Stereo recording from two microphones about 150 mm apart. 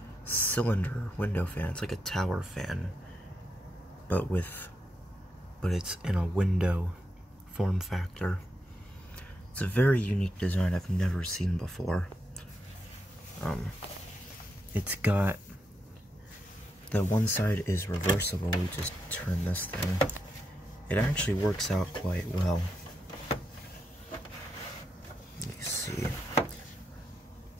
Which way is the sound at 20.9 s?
10° left (ahead or behind).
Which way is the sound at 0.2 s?
10° left (ahead or behind).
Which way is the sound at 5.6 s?
Centre (ahead or behind).